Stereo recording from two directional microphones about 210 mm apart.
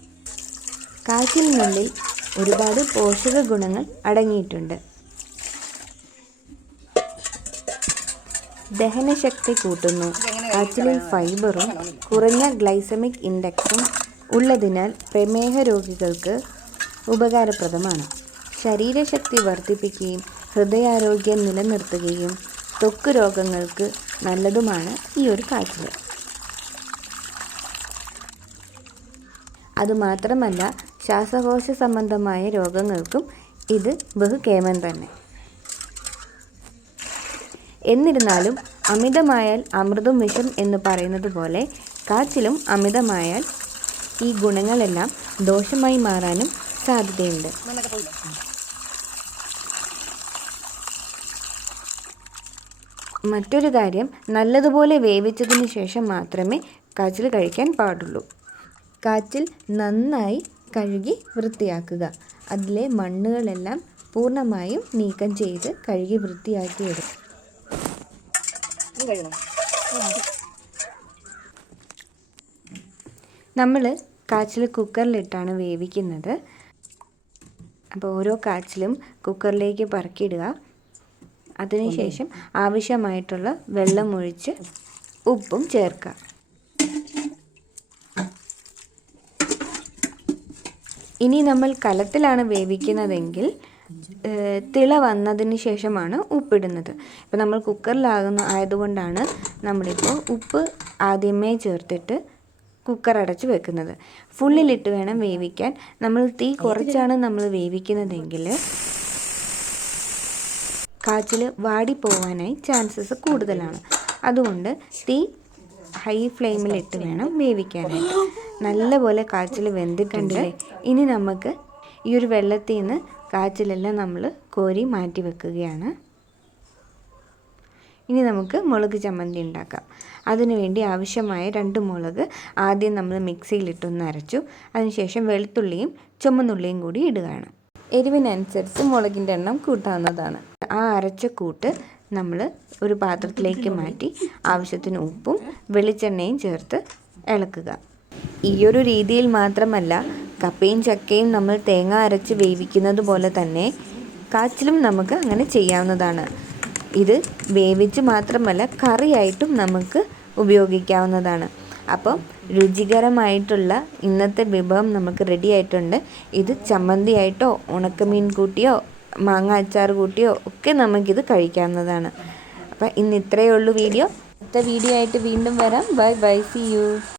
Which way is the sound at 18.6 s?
15° right (ahead or behind).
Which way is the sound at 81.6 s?
Centre (ahead or behind).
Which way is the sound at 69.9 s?
20° left (ahead or behind).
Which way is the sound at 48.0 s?
10° left (ahead or behind).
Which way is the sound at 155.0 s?
10° right (ahead or behind).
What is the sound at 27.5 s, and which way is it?
Water, 10° left (ahead or behind).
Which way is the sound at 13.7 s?
10° left (ahead or behind).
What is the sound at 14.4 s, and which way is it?
Speech, 20° right (ahead or behind).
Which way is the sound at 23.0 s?
10° right (ahead or behind).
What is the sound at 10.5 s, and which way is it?
Speech, 10° right (ahead or behind).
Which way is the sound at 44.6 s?
10° right (ahead or behind).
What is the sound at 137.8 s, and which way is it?
A woman's voice, 15° right (ahead or behind).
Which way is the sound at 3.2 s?
10° right (ahead or behind).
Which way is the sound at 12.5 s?
15° right (ahead or behind).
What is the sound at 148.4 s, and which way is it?
A woman's voice, 15° right (ahead or behind).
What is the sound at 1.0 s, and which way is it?
Speech, 15° right (ahead or behind).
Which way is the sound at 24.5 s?
10° right (ahead or behind).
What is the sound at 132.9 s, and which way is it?
Speech, centre (ahead or behind).